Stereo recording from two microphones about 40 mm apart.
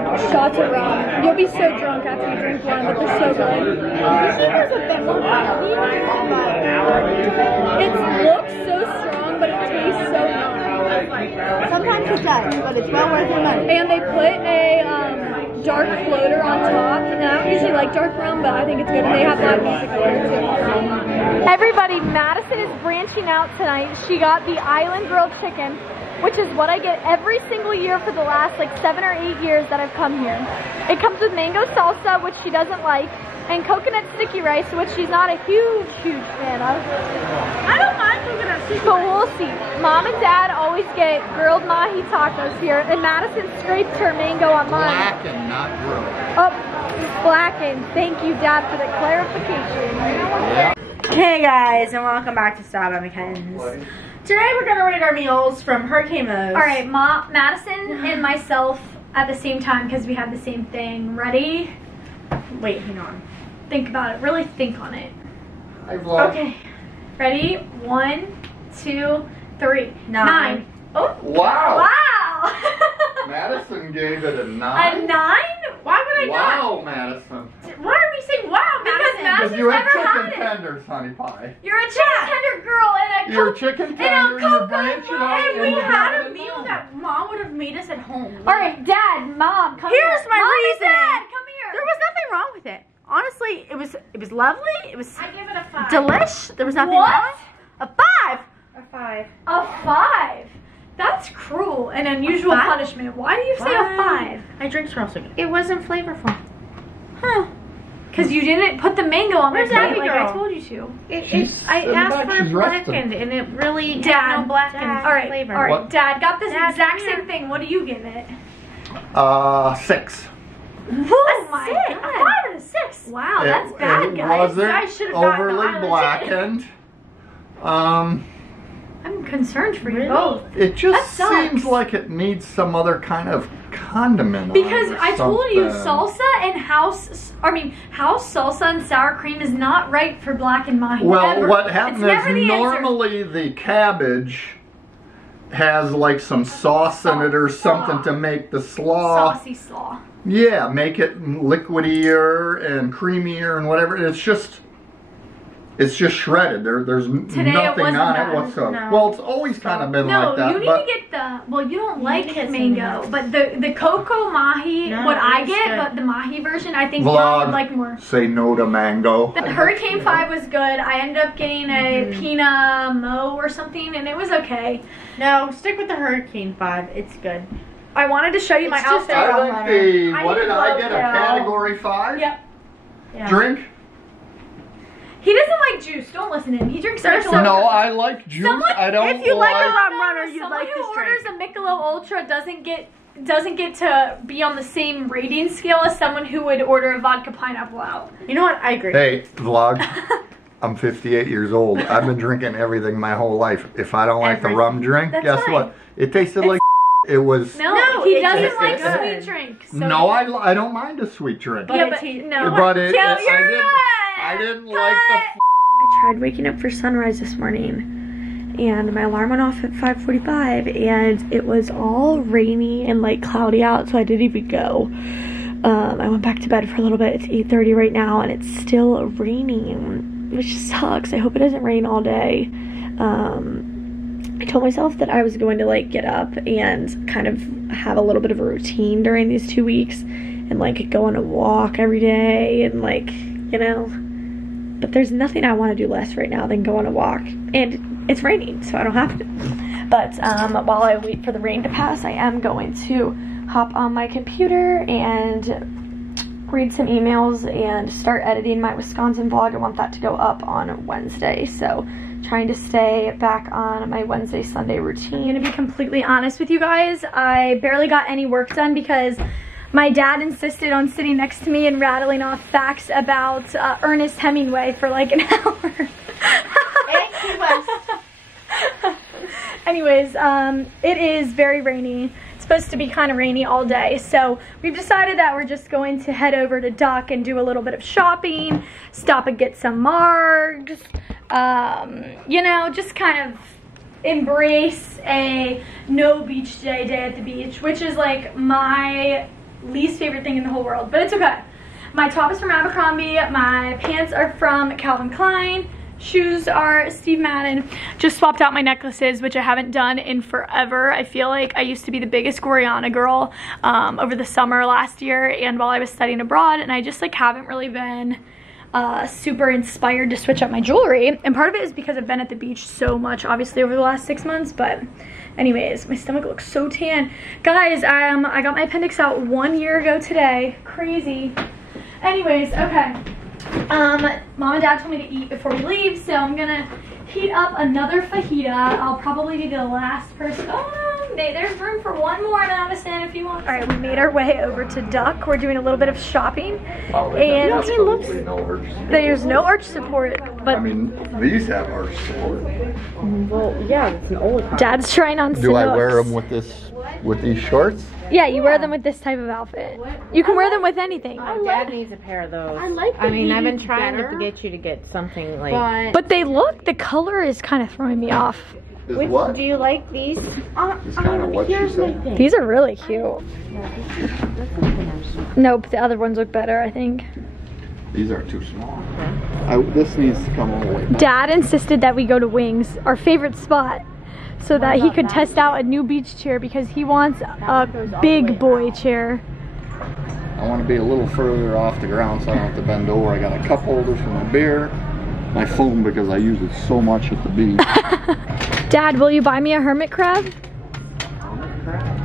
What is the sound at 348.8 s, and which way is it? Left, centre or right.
Speech, right.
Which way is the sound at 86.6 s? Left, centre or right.
Right.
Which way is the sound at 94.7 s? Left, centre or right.
Right.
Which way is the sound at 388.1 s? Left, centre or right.
Centre.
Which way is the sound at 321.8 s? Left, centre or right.
Right.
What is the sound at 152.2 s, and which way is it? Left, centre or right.
Speech, right.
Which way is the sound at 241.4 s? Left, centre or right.
Right.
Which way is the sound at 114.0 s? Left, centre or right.
Right.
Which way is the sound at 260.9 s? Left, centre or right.
Right.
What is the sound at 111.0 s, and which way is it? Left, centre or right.
A woman's voice, right.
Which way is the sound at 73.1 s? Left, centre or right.
Right.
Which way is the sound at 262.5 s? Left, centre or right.
Right.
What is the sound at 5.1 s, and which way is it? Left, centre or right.
Speech, left.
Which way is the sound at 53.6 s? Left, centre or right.
Right.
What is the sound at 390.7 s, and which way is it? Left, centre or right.
A man's voice, right.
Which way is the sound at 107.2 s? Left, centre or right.
Left.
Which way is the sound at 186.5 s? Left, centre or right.
Right.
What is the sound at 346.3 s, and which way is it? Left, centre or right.
A woman's voice, right.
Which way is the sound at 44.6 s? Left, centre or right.
Right.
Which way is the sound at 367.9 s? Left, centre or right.
Right.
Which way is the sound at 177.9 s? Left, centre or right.
Right.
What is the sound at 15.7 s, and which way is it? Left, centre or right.
Speech, left.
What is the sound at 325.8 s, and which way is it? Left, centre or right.
A woman's voice, right.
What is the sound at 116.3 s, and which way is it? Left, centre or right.
A woman's voice, centre.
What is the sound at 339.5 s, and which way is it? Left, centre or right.
A woman's voice, right.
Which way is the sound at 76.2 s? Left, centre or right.
Right.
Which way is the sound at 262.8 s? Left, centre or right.
Right.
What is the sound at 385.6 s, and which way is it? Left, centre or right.
A woman's voice, left.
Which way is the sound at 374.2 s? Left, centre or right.
Right.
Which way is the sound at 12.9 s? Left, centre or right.
Right.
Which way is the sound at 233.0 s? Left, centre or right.
Right.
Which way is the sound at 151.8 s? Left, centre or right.
Right.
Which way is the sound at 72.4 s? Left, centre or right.
Right.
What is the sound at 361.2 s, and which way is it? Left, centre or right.
A woman's voice, right.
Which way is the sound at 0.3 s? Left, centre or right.
Right.